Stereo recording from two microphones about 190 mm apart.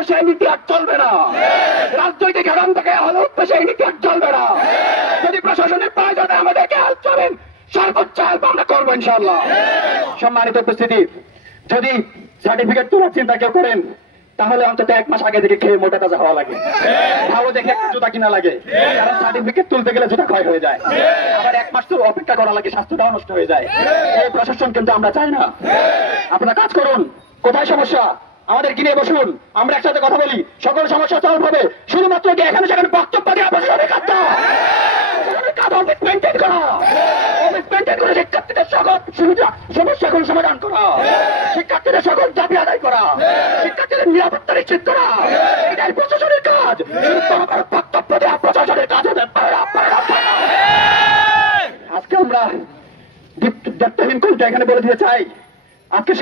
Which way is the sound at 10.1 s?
40° right (ahead or behind).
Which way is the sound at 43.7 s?
40° right (ahead or behind).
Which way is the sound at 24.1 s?
35° right (ahead or behind).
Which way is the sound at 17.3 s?
35° right (ahead or behind).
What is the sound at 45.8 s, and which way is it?
Snicker, 40° right (ahead or behind).